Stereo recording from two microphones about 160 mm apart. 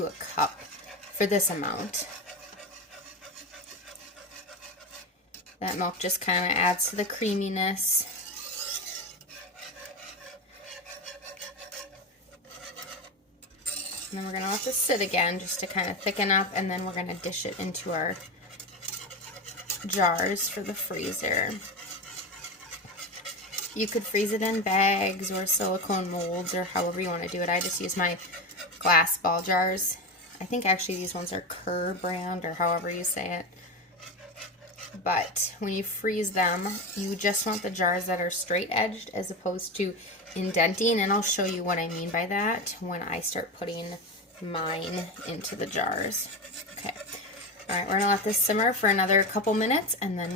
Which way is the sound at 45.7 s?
50° left (ahead or behind).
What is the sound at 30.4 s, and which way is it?
Speech, 45° left (ahead or behind).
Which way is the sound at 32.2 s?
50° left (ahead or behind).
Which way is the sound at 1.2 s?
50° left (ahead or behind).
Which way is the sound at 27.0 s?
50° left (ahead or behind).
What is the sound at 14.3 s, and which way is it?
Speech, 45° left (ahead or behind).